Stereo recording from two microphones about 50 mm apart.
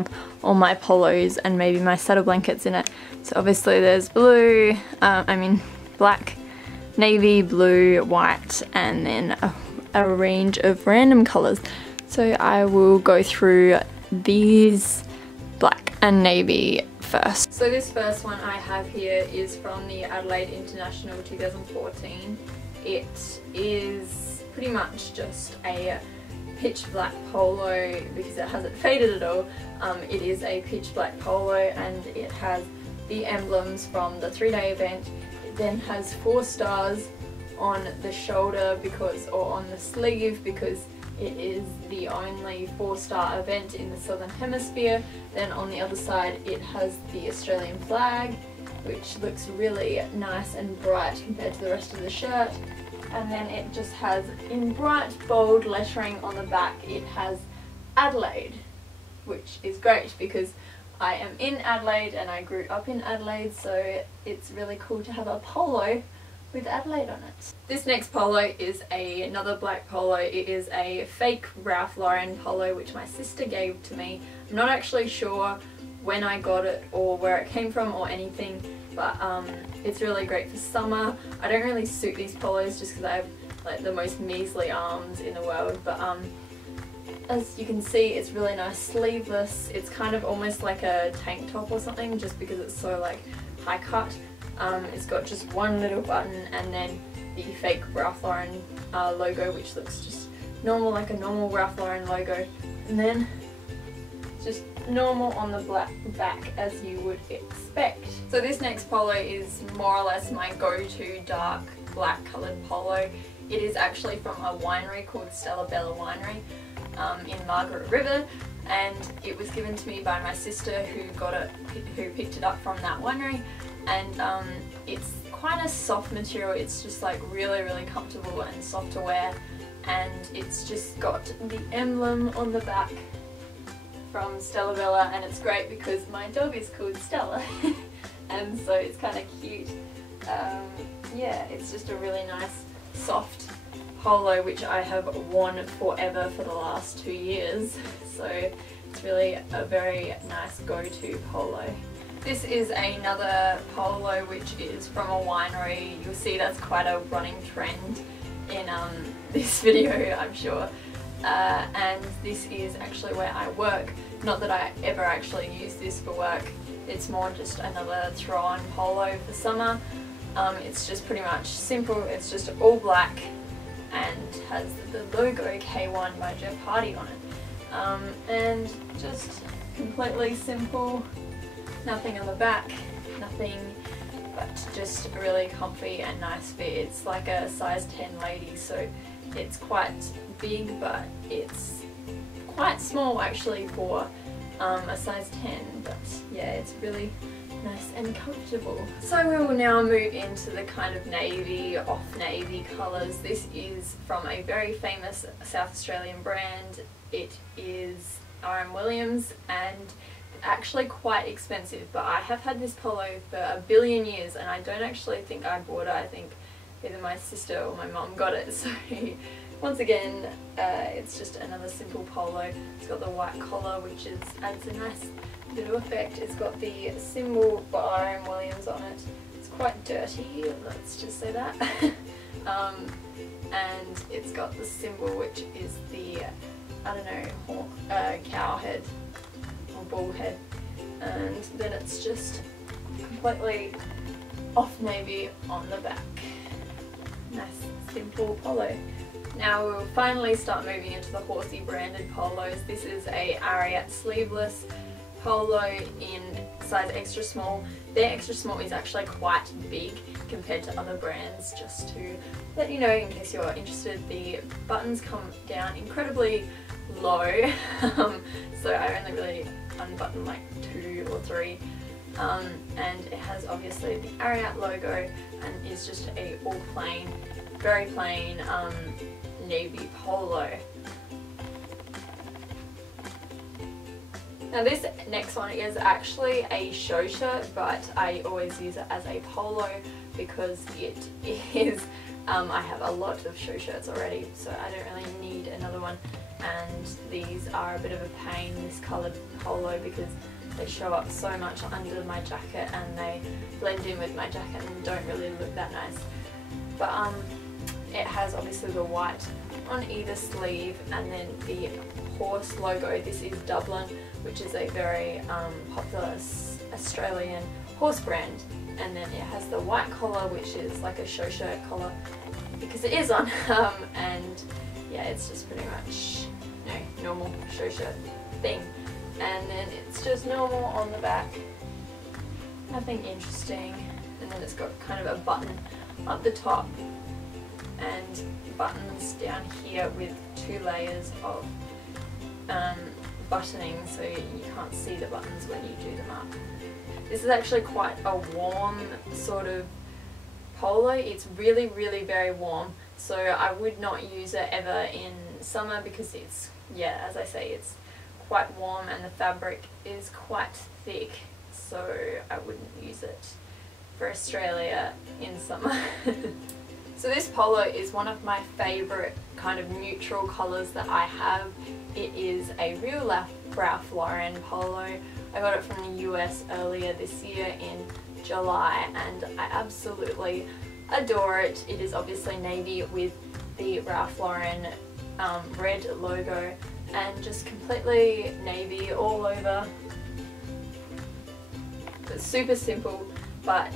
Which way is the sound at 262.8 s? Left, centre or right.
Centre.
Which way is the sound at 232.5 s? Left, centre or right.
Centre.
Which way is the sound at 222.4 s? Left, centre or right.
Centre.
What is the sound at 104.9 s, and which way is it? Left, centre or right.
A woman's voice, centre.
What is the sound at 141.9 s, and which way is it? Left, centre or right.
Speech, centre.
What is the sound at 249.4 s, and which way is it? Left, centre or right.
Speech, centre.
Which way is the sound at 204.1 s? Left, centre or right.
Centre.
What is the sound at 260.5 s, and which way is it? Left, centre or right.
Speech, centre.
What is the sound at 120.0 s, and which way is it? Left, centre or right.
A woman's voice, centre.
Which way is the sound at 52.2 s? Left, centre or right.
Centre.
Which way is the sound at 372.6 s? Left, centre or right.
Centre.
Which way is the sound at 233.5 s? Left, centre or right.
Centre.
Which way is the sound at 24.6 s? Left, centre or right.
Centre.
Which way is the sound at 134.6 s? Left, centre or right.
Centre.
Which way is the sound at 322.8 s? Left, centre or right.
Centre.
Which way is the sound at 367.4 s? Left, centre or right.
Centre.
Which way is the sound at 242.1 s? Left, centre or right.
Centre.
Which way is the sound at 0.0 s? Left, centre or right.
Centre.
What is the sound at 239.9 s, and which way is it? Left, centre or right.
Music, centre.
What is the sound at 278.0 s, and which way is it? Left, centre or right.
Speech, centre.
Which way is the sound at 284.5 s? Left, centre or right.
Centre.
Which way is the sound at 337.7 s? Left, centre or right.
Centre.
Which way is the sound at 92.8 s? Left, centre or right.
Centre.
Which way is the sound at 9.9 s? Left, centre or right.
Centre.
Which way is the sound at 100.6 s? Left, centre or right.
Centre.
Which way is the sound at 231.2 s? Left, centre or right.
Centre.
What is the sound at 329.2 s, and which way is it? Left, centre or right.
Speech, centre.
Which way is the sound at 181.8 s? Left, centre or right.
Centre.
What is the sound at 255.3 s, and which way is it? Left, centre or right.
Speech, centre.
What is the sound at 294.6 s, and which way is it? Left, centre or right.
A woman's voice, centre.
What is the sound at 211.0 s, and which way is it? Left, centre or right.
A woman's voice, centre.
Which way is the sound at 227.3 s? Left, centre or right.
Centre.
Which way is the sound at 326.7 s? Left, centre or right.
Centre.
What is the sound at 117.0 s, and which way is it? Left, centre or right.
A woman's voice, centre.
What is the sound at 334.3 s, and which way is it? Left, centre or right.
Speech, centre.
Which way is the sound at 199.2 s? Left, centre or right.
Centre.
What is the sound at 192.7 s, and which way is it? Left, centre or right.
A woman's voice, centre.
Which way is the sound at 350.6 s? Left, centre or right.
Centre.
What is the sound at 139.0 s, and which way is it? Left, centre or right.
Music, centre.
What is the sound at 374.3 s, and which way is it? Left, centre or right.
A woman's voice, centre.